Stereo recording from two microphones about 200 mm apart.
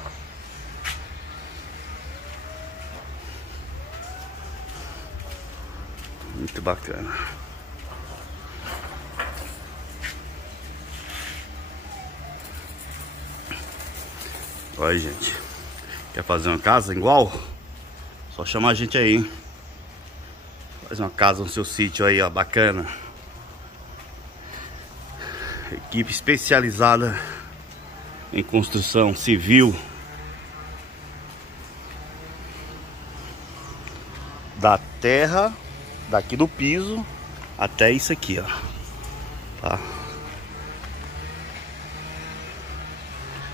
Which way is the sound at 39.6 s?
20° right (ahead or behind).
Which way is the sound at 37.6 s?
25° right (ahead or behind).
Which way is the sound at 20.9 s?
25° right (ahead or behind).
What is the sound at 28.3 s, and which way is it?
Speech, 40° right (ahead or behind).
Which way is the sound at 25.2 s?
15° right (ahead or behind).